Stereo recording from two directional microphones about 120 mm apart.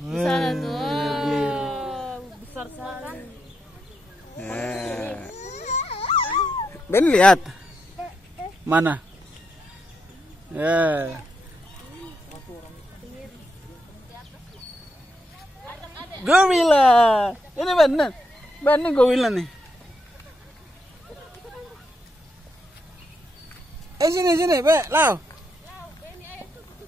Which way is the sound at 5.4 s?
70° left (ahead or behind).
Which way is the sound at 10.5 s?
10° right (ahead or behind).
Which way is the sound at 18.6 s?
15° left (ahead or behind).